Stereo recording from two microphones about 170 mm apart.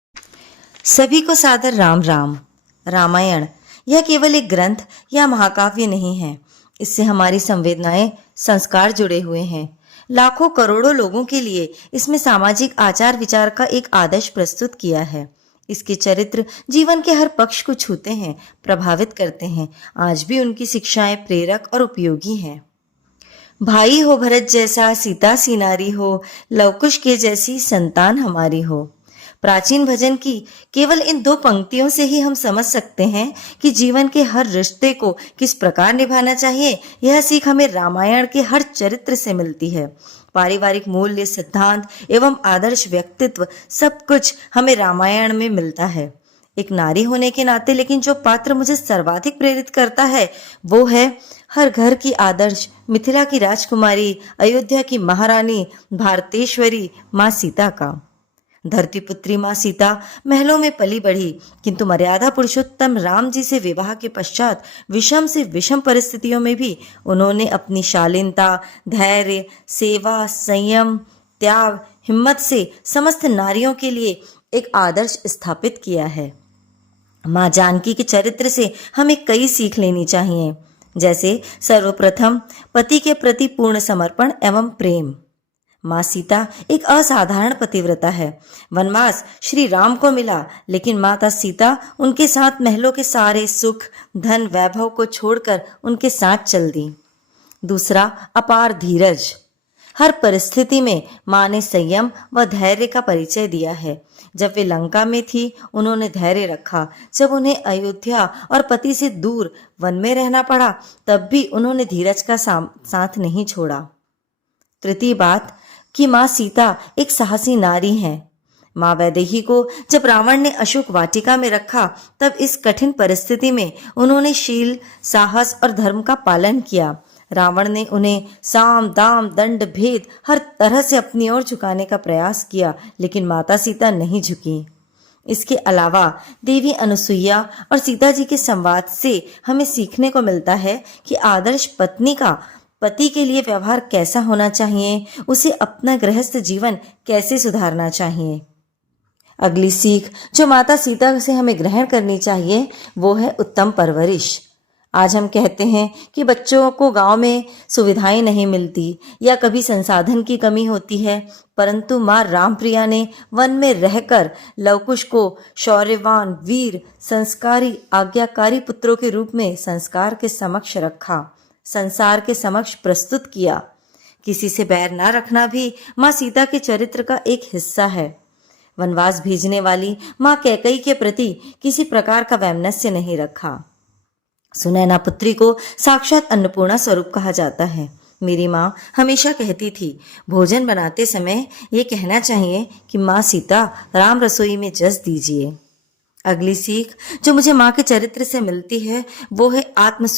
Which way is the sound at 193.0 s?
35° left (ahead or behind).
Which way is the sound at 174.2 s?
45° left (ahead or behind).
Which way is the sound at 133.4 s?
30° left (ahead or behind).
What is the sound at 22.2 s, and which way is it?
A woman's voice, 45° left (ahead or behind).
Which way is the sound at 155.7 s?
25° left (ahead or behind).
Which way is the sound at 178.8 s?
30° left (ahead or behind).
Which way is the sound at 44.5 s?
40° left (ahead or behind).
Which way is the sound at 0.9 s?
45° left (ahead or behind).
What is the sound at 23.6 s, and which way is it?
A woman's voice, 40° left (ahead or behind).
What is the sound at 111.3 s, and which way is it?
Speech, 35° left (ahead or behind).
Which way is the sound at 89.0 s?
35° left (ahead or behind).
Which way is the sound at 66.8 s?
35° left (ahead or behind).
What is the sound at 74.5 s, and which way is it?
A woman's voice, 20° left (ahead or behind).